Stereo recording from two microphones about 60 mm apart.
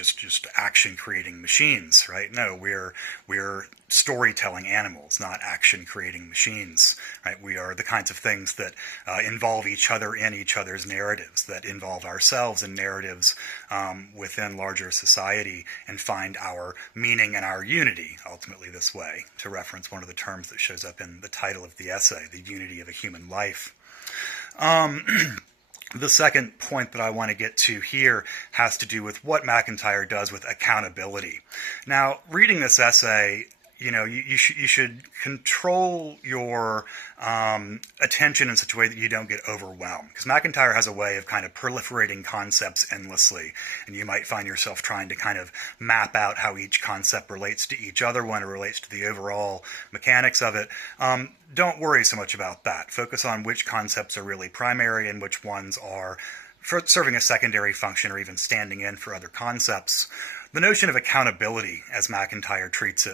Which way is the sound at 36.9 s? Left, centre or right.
Left.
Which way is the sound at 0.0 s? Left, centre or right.
Left.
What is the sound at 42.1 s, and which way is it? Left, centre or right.
Speech, left.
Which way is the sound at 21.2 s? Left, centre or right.
Left.